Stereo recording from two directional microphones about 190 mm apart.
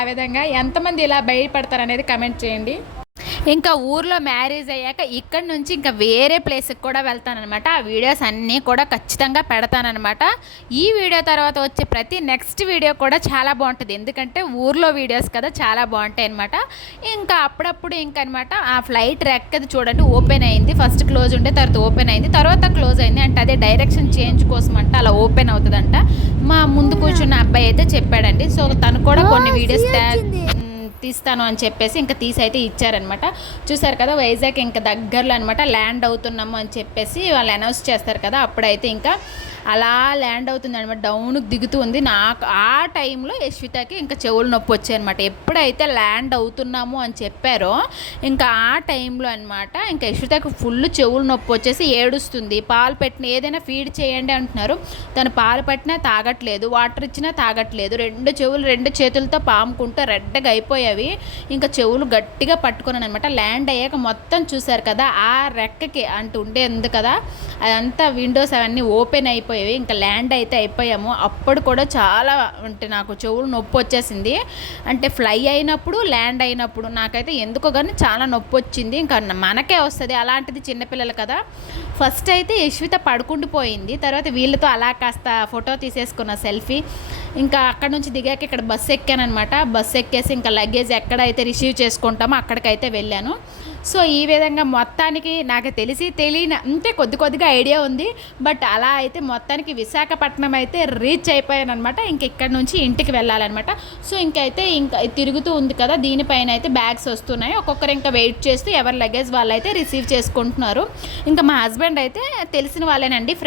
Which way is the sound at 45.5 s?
45° left (ahead or behind).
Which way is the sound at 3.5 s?
65° left (ahead or behind).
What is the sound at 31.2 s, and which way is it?
A woman's voice, 35° left (ahead or behind).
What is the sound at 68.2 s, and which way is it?
A woman's voice, 35° left (ahead or behind).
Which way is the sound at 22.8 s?
40° left (ahead or behind).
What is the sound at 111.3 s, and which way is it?
A woman's voice, 50° left (ahead or behind).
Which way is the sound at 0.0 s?
35° left (ahead or behind).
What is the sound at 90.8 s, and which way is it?
A woman's voice, 40° left (ahead or behind).